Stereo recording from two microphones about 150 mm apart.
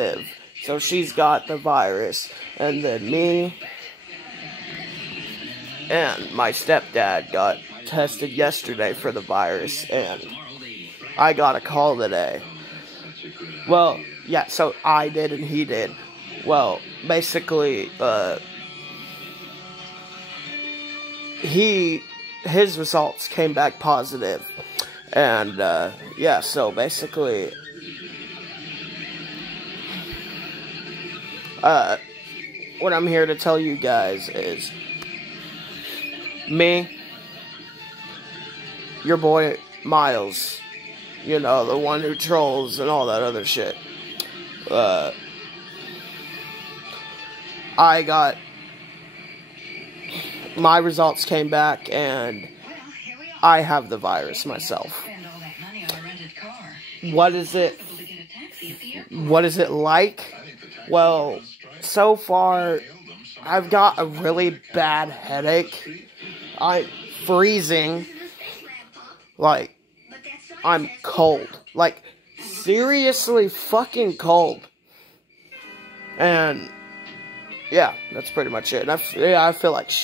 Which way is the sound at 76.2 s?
40° right (ahead or behind).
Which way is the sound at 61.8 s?
25° right (ahead or behind).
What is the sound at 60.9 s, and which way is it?
Speech, 40° right (ahead or behind).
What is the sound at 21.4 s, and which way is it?
Speech, 30° right (ahead or behind).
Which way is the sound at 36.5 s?
10° right (ahead or behind).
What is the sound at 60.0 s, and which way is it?
Speech, 25° right (ahead or behind).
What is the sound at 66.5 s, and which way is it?
A man's voice, 40° right (ahead or behind).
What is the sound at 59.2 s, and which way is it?
Speech, 30° right (ahead or behind).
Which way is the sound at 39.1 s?
20° right (ahead or behind).